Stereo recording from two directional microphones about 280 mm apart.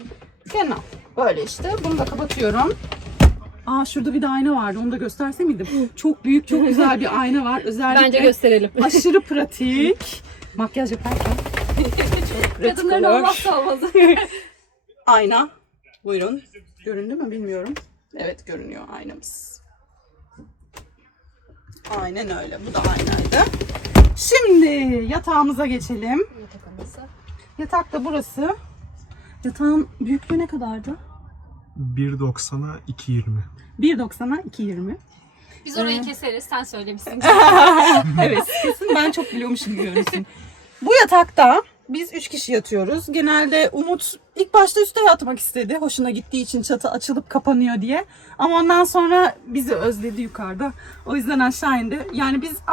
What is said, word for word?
Genel. Böyle işte. Bunu da kapatıyorum. Aa şurada bir de ayna vardı. Onu da gösterse miydim? Çok büyük, çok güzel bir ayna var. Özellikle bence gösterelim. Aşırı pratik. Makyaj yaparken. Çok pratik. Kadınların olmazsa olmazı. Ayna. Buyurun. Göründü mü bilmiyorum. Evet görünüyor aynamız. Aynen öyle. Bu da aynaydı. Şimdi yatağımıza geçelim. Yatak, Yatak da burası. Yatağın büyüklüğü ne kadardı? bir doksana iki yirmi. bir doksana iki yirmi. Biz orayı ee... keseriz. Sen söylemişsin. Evet kesin ben çok biliyormuşum görürsün. Bu yatakta biz üç kişi yatıyoruz. Genelde Umut ilk başta üstte yatmak istedi. Hoşuna gittiği için çatı açılıp kapanıyor diye. Ama ondan sonra bizi özledi yukarıda. O yüzden aşağı indi. Yani biz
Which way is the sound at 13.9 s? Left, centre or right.
Left.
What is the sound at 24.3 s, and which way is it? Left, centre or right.
A woman's voice, centre.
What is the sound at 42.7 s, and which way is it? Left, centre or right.
A woman's voice, centre.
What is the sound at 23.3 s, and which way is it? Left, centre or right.
Speech, left.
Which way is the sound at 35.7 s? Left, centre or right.
Centre.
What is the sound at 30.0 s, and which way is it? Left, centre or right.
A woman's voice, centre.